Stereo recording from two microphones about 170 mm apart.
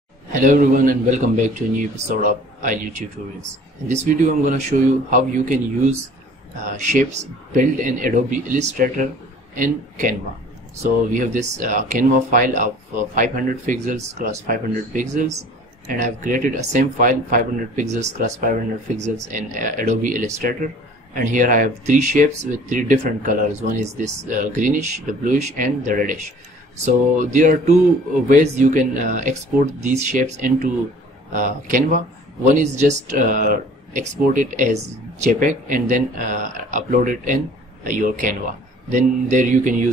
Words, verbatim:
Hello everyone and welcome back to a new episode of I L U Tutorials. In this video I'm going to show you how you can use uh, shapes built in Adobe Illustrator in Canva. So we have this uh, Canva file of uh, five hundred pixels cross five hundred pixels, and I've created a same file five hundred pixels cross five hundred pixels in uh, Adobe Illustrator. And here I have three shapes with three different colors. One is this uh, greenish, the bluish and the reddish. So there are two ways you can uh, export these shapes into uh, Canva. One is just uh, export it as JPEG and then uh, upload it in uh, your Canva. Then there you can use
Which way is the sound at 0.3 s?
50° right (ahead or behind).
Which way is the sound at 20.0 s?
50° right (ahead or behind).